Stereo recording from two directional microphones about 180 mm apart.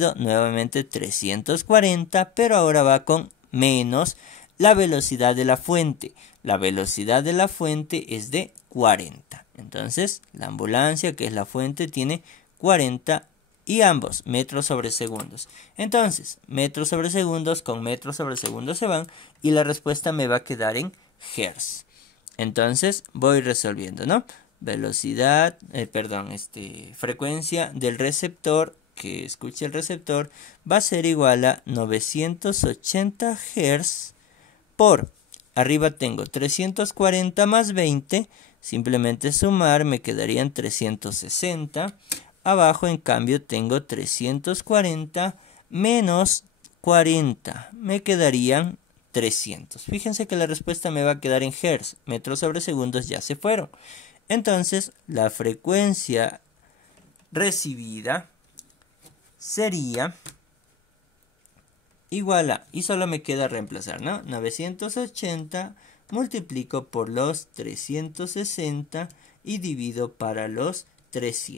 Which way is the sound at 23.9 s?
55° left (ahead or behind).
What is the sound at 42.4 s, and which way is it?
Speech, 40° left (ahead or behind).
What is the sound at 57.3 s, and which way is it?
Speech, 25° left (ahead or behind).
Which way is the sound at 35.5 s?
40° left (ahead or behind).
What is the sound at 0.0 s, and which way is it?
Speech, 45° left (ahead or behind).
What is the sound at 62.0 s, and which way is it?
Speech, 40° left (ahead or behind).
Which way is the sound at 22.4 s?
55° left (ahead or behind).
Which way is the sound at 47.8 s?
45° left (ahead or behind).